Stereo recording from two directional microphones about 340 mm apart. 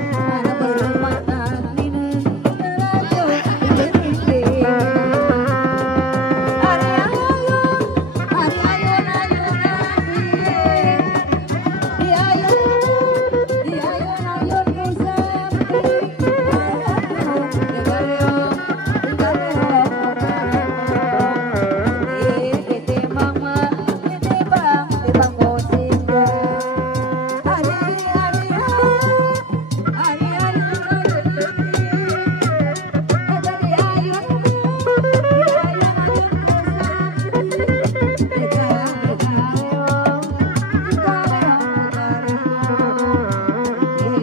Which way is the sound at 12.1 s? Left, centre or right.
Left.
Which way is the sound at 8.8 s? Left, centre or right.
Left.